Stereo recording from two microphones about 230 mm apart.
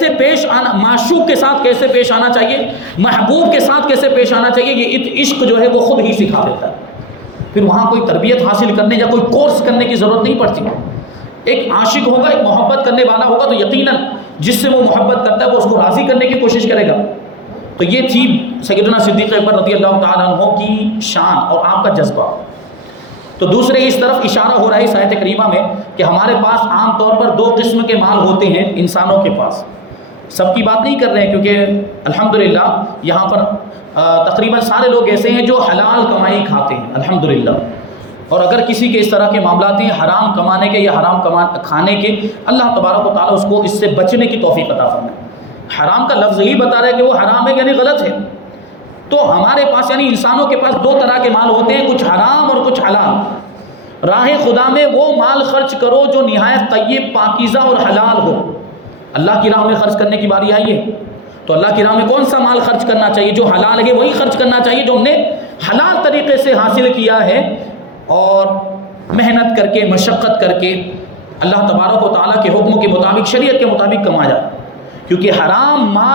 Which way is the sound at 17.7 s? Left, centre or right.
Left.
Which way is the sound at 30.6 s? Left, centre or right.
Left.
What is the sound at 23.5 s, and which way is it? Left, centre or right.
A man's voice, left.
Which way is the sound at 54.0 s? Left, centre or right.
Left.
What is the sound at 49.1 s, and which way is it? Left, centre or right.
A man's voice, left.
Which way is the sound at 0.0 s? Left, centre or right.
Left.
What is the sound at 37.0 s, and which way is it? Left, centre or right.
A man's voice, left.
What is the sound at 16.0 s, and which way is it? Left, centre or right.
A woman's voice, left.